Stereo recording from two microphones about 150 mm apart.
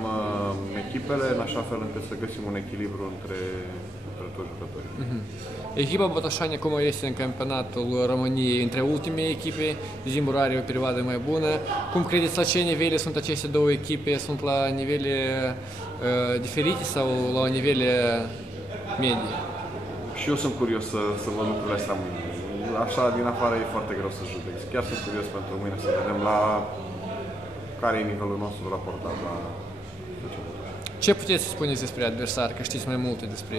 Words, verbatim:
echipele în așa fel încât să găsim un echilibru între, între toți jucătorii. Mm-hmm. Echipa Botoșani acum este în campionatul României între ultimele echipe, Zimbru are o perioadă mai bună. Cum credeți, la ce nivele sunt aceste două echipe? Sunt la nivele uh, diferite sau la nivele medii? Și eu sunt curios să, să văd lucrurile astea mâine. Așa, din afară, e foarte greu să judec. Chiar sunt curios pentru mâine să vedem la care e nivelul nostru raportat la ce puteți să spuneți despre adversari, că știți mai multe despre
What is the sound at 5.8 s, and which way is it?
A man's voice, 20° left (ahead or behind).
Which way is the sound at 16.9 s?
25° left (ahead or behind).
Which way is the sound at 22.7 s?
10° left (ahead or behind).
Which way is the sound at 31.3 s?
25° left (ahead or behind).